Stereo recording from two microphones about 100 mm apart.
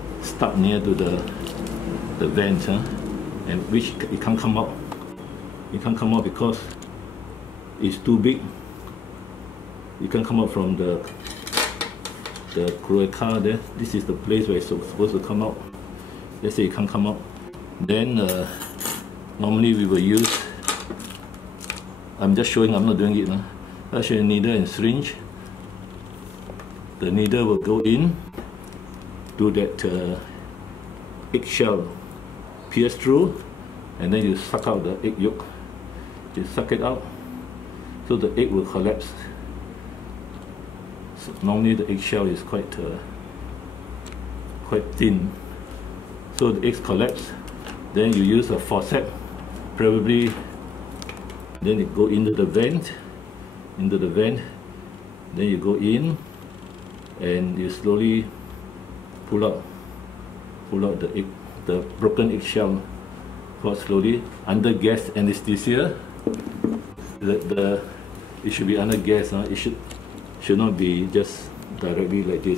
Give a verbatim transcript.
stuck near to the the vents, huh? And which it can't come out. It can't come out because it's too big. You can come out from the the cloaca there. This is the place where it's supposed to come out. Let's say it can't come out. Then uh, normally we will use, I'm just showing, I'm not doing it now. I'll show you a needle and syringe. The needle will go in to that uh, eggshell, pierce through, and then you suck out the egg yolk. You suck it out, so the egg will collapse. So normally the eggshell is quite uh, quite thin, so the eggs collapse. Then you use a forceps, probably. Then you go into the vent, into the vent. Then you go in, and you slowly pull out, pull out the egg, the broken eggshell. Pull out slowly under gas anesthesia. The, the it should be under gas. Huh? It should should not be just directly like this.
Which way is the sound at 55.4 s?
35° left (ahead or behind).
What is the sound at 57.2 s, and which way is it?
Speech, 30° left (ahead or behind).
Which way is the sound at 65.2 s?
40° left (ahead or behind).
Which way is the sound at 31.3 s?
35° left (ahead or behind).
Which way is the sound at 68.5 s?
35° left (ahead or behind).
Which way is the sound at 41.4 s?
35° left (ahead or behind).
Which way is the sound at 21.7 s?
35° left (ahead or behind).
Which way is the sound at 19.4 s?
40° left (ahead or behind).